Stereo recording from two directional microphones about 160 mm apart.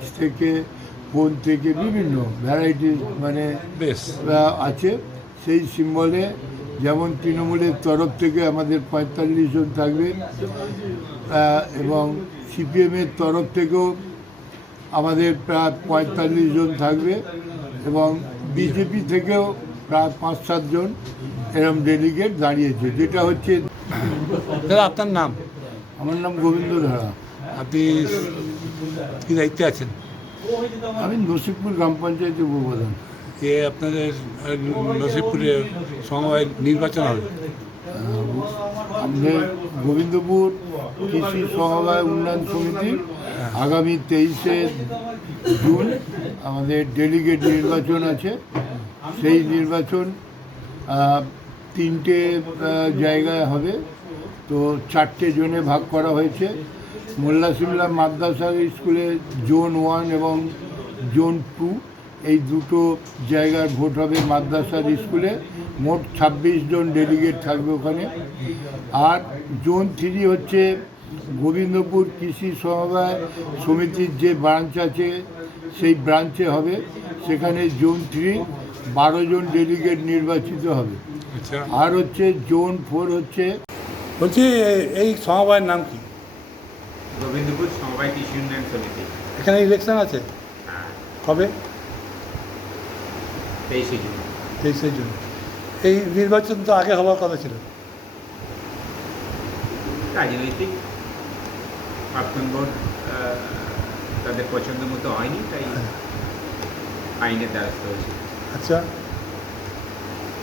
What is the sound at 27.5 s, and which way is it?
Speech, centre (ahead or behind).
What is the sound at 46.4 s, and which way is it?
Speech, 10° right (ahead or behind).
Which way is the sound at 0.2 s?
15° right (ahead or behind).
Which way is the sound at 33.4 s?
Centre (ahead or behind).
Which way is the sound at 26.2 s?
10° right (ahead or behind).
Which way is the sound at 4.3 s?
15° right (ahead or behind).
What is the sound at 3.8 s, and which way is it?
Speech, centre (ahead or behind).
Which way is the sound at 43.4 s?
5° right (ahead or behind).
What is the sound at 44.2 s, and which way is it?
Speech, 5° right (ahead or behind).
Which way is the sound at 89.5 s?
Centre (ahead or behind).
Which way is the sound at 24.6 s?
Centre (ahead or behind).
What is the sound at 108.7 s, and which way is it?
A man's voice, 5° left (ahead or behind).